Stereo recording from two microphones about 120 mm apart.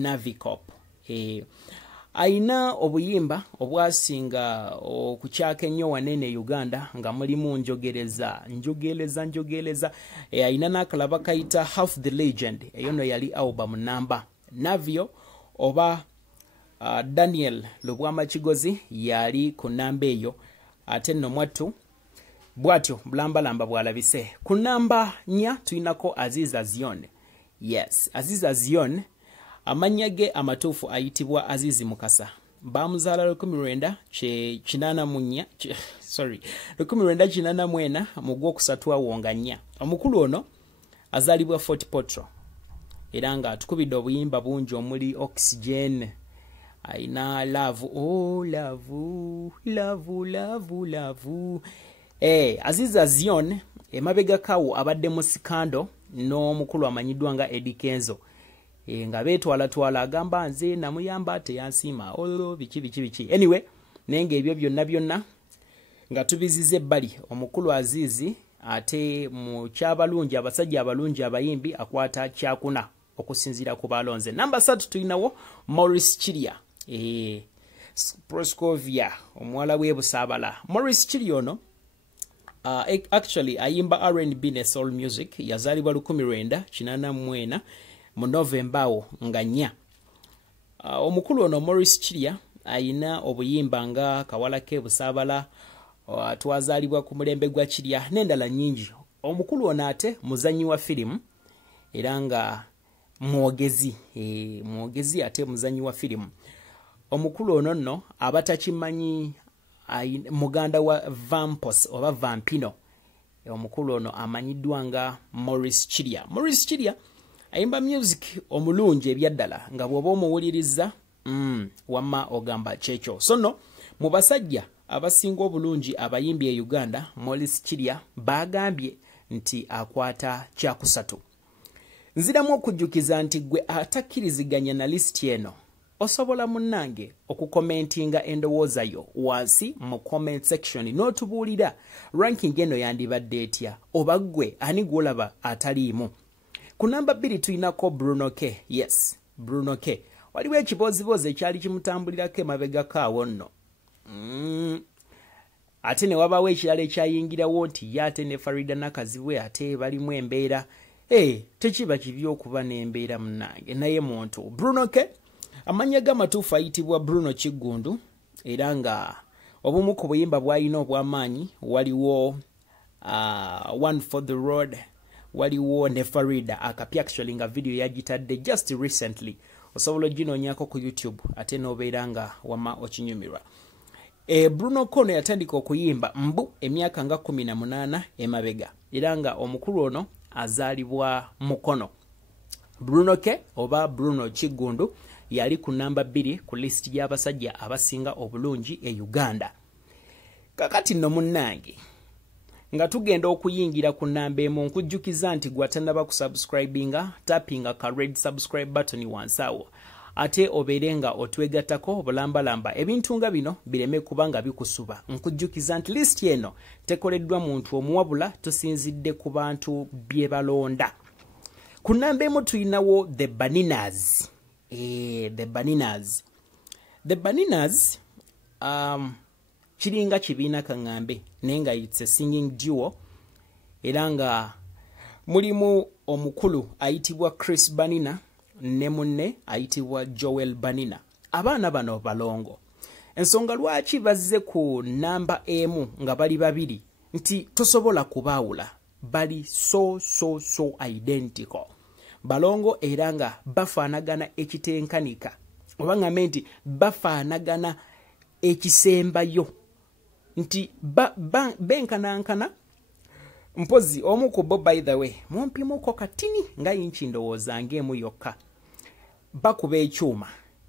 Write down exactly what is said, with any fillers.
Navikop. E, aina obuyimba obwasinga okukyaka ennyo wanene Uganda nga mulimu njogereza njogereza njogereza e, aina nakalaba kayita Half the Legend eyo no yali album number Navio oba uh, Daniel Lubwama Kigozi yali ku namba eyo ate no mwatu bwatyo bulambalamba bwalabise ku namba nya tuinako Aziza Zion. Yes, Aziza Zion amanyage amatufu ayitibwa Azizi Mukasa. Bamuzala lukumi lwenda che kinana munya che, sorry lukumi lwenda kinana mwena mu gwokusatu awonganya. Omukulu ono azalibwa Fort Potro. Era nga tukubidde obuyimba bungi omuli Oxygen. Aina love oh love love love love. Eh Aziza Zion emabega kawo abadde mu sikando no mukulu amanyidwa nga Eddie Kenzo. E, nga betwala twala agamba nze namuyamba ate yansima ololo biki biki biki. Anyway, nenge ebyo byonna byonna nga tubizize bali omukulu Azizi ate mu kyabalungi abasajja abalungi abayimbi akwata kyakuna okusinzira ku balonze. Namba three tuyinawo Maurice Chiria. E Proscovia omwala we busabala. Maurice Chiria ono uh, actually ayimba R and B ne soul music yazalibwa lukumi lwenda kinana mwena mu November wo nganya. Uh, omukulu ono Maurice Chiria ayina obuyimba nga kawala ke busabala uh, twazalibwa ku mulembe gwa Chiria nendala nyingi. Omukulu ono ate muzanyi wa film era nga mwogezi e, mwogezi ate muzanyi wa film. Omukulu ono nno abatakimanyi muganda wa Vampos oba Vampino. E, omukulu ono amanyiddwa nga Maurice Chiria. Maurice Chiria ayimba music omulungi ebyaddala nga bwoba omuwuliriza mm, wamma ogamba checho. So no mu basajja abasinga obulungi abayimbi e Uganda Maurice Chiria bagambye nti akwata kyakusatu. Nziramu okujjukiza nti gwe atakkiriziganya na list eno osobola munnange okukomentinga endowooza yo wansi mu comment section n'otubuulira ranking eno yandibadde etya oba gwe ani gwolaba ataliimu. Ku namba bbiri tuyinako Bruno K. Yes, Bruno K. Waliwo ekibozibozi ekyali kimutambulirako emabega kaawo nno. Mm. Ate ne wabawo ekirala ekyayingirawo nti yate ne Farida Nakazibwe ate balimu embeera. Eh, tekiba kibi okuba n'embeera munnange naye muntu. Bruno K. Amanya g'amatuufu ayitibwa Bruno Kigundu era nga obumu ku buyimba bw'alina obw'amaanyi waliwo uh, One for the Road. Waliwo ne Farida akapya actually nga video yagitadde just recently. Osobola ginonyako ku YouTube ate nobeera nga wama okinyumirwa. E Bruno Kono yatandika okuyimba mbu emyaka nga kumi na munaana emabega. Era nga omukulu ono azalibwa Mukono. Bruno K oba Bruno Kigundu yali ku namba bbiri ku list y'abasajja abasinga obulungi e Uganda. Kakati nno munnange nga tugenda okuyingira ku namba emu nkujjukiza nti gwatandaba ku subscribinga tappinga ka red subscribe button wansawo ate oberenga otwegatako bulambalamba ebintu nga bino bireme kubanga bikusuba. Nkujjukiza nti list eno tekoleddwa muntu omuwabula tusinzidde ku bantu bye balonda. Ku namba emu tuyinawo The Bananas. Eh, The Bananas. The Bananas um kiringa kibiina kangambe nenga it's a singing duo era nga mulimu omukulu ayitibwa Chris Banina ne munne ayitibwa Joel Banina. Abaana bano balongo. Ensonga lwaki bazze ku namba emu nga bali babiri nti tosobola kubaawula bali so so so identical. Balongo era nga bafaanagana ekitenkanika oba ngambe nti bafaanagana ekisembayo nti ba, ba, benkanankana mpozi omu ku bo by the way mumpimuko katini nga inchi ndowooza ng'emu yokka bakuba ekyuma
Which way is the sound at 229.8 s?
20° left (ahead or behind).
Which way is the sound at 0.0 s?
40° left (ahead or behind).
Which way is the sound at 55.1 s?
10° left (ahead or behind).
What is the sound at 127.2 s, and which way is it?
Speech, 25° left (ahead or behind).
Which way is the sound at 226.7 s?
50° left (ahead or behind).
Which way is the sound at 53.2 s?
40° left (ahead or behind).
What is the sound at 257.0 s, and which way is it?
A woman's voice, 35° left (ahead or behind).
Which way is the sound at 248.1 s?
35° left (ahead or behind).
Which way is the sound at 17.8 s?
25° left (ahead or behind).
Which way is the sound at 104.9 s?
30° left (ahead or behind).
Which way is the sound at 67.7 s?
30° left (ahead or behind).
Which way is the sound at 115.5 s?
45° left (ahead or behind).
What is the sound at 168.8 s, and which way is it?
Speech, 25° left (ahead or behind).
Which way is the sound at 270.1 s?
20° left (ahead or behind).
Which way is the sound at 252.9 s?
25° left (ahead or behind).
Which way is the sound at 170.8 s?
35° left (ahead or behind).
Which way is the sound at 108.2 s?
30° left (ahead or behind).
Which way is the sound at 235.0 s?
40° left (ahead or behind).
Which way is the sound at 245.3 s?
25° left (ahead or behind).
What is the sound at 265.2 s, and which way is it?
Speech, 15° left (ahead or behind).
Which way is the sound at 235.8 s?
45° left (ahead or behind).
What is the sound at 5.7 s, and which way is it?
Speech, 20° left (ahead or behind).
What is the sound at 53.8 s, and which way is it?
Speech, 25° left (ahead or behind).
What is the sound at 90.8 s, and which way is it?
Speech, 50° left (ahead or behind).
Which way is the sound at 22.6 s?
30° left (ahead or behind).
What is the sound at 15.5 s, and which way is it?
Speech, 40° left (ahead or behind).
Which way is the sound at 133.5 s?
35° left (ahead or behind).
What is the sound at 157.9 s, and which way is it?
Speech, 15° left (ahead or behind).